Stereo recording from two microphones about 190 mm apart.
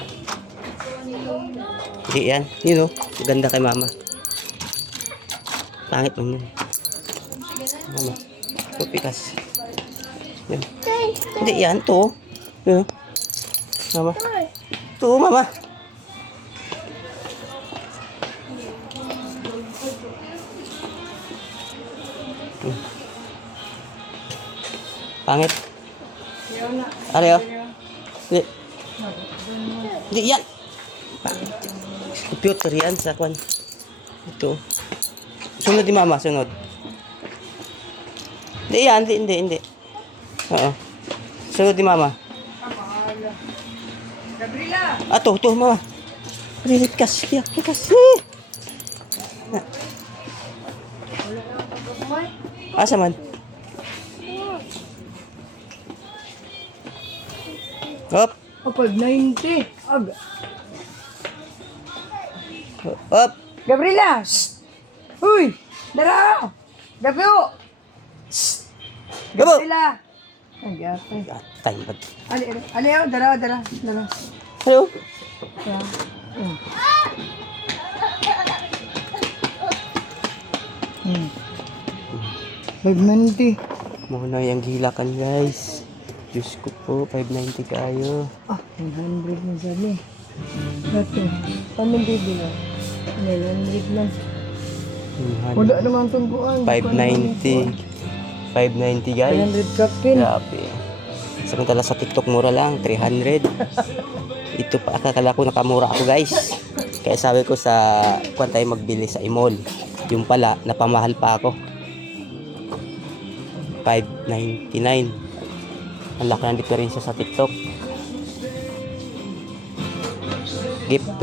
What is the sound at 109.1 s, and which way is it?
Speech, 25° left (ahead or behind).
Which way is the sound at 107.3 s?
20° left (ahead or behind).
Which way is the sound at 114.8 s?
40° left (ahead or behind).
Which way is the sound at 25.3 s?
35° left (ahead or behind).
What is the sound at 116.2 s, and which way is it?
Speech, 30° left (ahead or behind).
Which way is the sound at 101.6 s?
30° left (ahead or behind).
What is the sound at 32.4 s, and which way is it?
Speech, 45° left (ahead or behind).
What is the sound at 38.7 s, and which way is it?
A woman's voice, 35° left (ahead or behind).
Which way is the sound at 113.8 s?
30° left (ahead or behind).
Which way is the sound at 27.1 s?
30° left (ahead or behind).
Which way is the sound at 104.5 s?
45° left (ahead or behind).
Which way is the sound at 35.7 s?
45° left (ahead or behind).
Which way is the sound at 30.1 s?
30° left (ahead or behind).